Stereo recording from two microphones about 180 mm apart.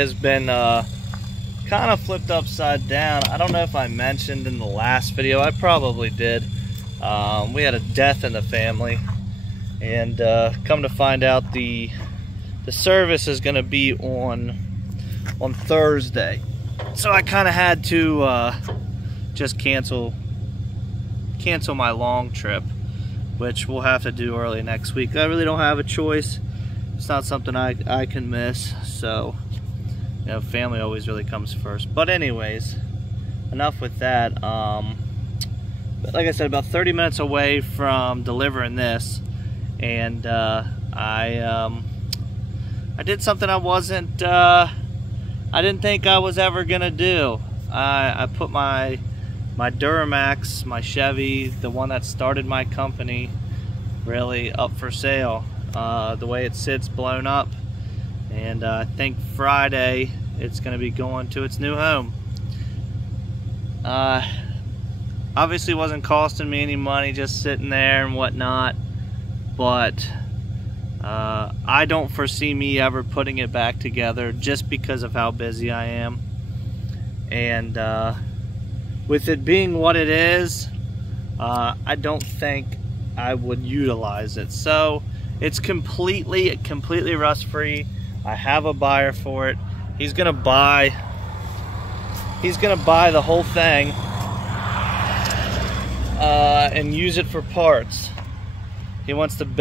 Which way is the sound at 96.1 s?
5° left (ahead or behind).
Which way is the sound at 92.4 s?
10° left (ahead or behind).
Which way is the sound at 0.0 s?
10° left (ahead or behind).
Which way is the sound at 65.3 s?
Centre (ahead or behind).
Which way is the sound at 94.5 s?
30° left (ahead or behind).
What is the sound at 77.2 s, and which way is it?
Speech, 5° left (ahead or behind).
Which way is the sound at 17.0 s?
Centre (ahead or behind).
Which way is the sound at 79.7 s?
10° left (ahead or behind).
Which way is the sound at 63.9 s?
5° right (ahead or behind).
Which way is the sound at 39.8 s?
5° left (ahead or behind).